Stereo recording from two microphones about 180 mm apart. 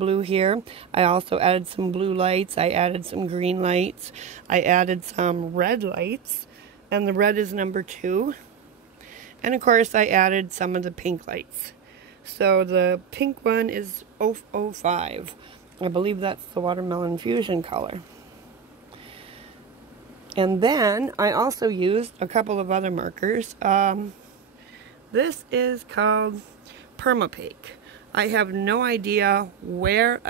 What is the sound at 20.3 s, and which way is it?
Speech, 25° right (ahead or behind).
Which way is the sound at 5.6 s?
60° right (ahead or behind).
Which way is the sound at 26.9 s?
75° right (ahead or behind).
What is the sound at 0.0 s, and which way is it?
Speech, 30° right (ahead or behind).